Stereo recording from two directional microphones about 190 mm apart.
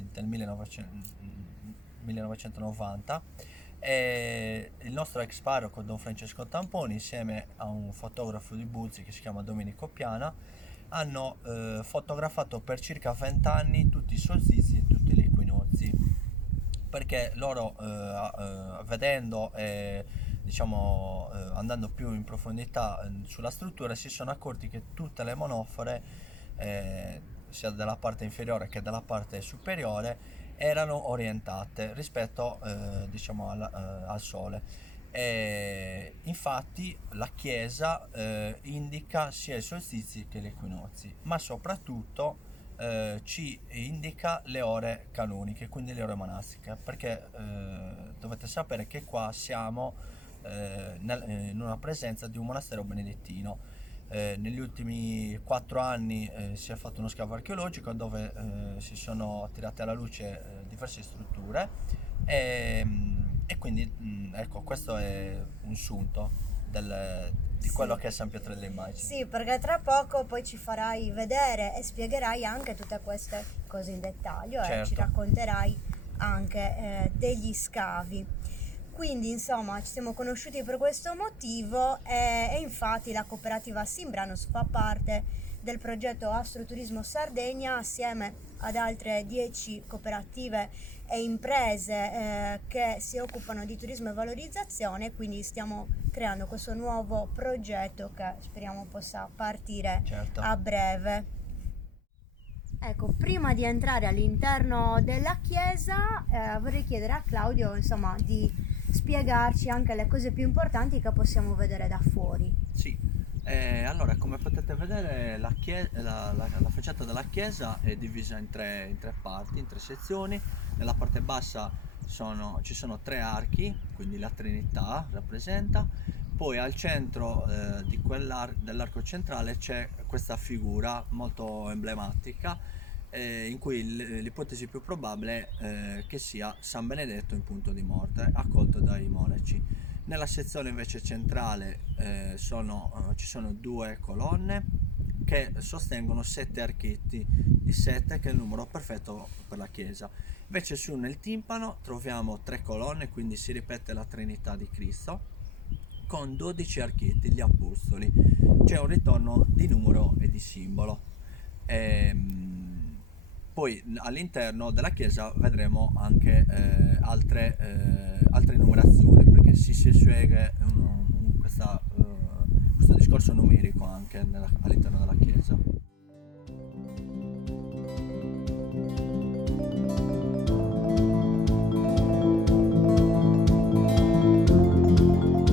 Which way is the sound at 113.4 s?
10° right (ahead or behind).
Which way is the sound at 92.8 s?
15° left (ahead or behind).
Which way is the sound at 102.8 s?
15° left (ahead or behind).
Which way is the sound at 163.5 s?
10° right (ahead or behind).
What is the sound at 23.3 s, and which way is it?
Speech, 5° right (ahead or behind).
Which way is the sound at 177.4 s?
Centre (ahead or behind).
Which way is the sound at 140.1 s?
15° right (ahead or behind).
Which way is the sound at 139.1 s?
15° right (ahead or behind).